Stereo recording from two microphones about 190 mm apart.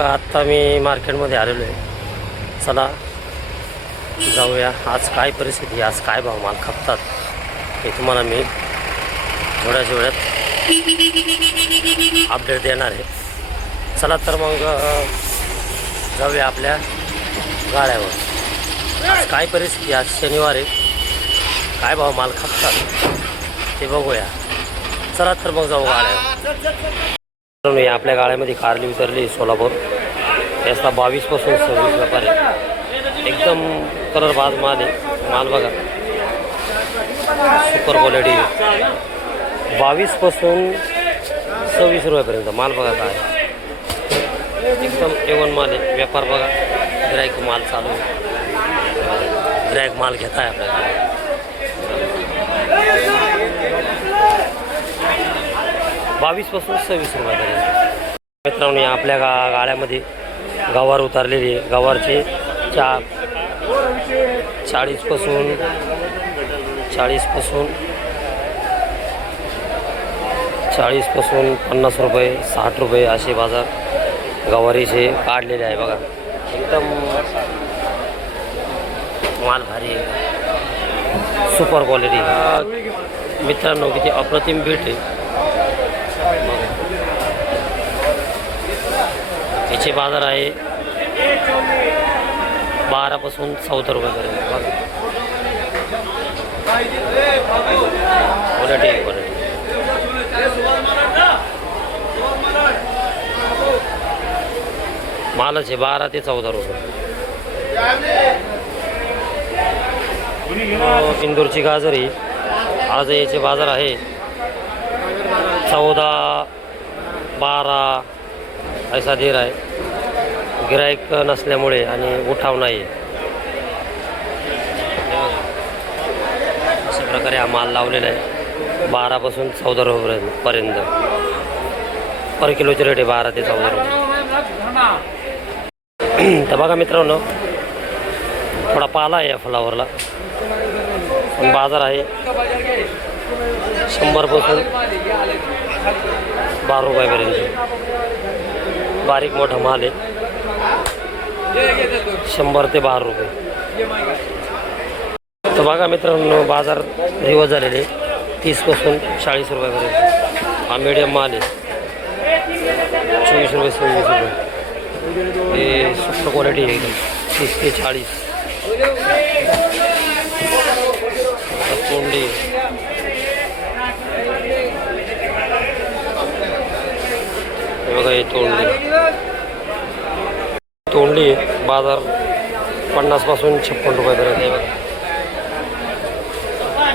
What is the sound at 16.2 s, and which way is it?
Speech, 10° left (ahead or behind).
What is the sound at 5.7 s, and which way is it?
Speech, 10° left (ahead or behind).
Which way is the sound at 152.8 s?
Centre (ahead or behind).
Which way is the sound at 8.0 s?
10° left (ahead or behind).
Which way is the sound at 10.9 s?
40° right (ahead or behind).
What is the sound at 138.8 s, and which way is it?
A man's voice, centre (ahead or behind).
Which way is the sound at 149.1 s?
Centre (ahead or behind).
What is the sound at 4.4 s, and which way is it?
Speech, 10° left (ahead or behind).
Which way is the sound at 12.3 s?
15° left (ahead or behind).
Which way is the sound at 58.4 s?
Centre (ahead or behind).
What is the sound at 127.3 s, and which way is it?
A man's voice, centre (ahead or behind).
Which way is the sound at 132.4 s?
Centre (ahead or behind).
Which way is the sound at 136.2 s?
Centre (ahead or behind).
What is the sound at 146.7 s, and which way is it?
Speech, 5° left (ahead or behind).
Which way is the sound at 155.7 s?
5° left (ahead or behind).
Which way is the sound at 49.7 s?
5° right (ahead or behind).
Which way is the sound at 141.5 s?
Centre (ahead or behind).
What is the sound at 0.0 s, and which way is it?
Speech, 10° left (ahead or behind).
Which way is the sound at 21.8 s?
10° left (ahead or behind).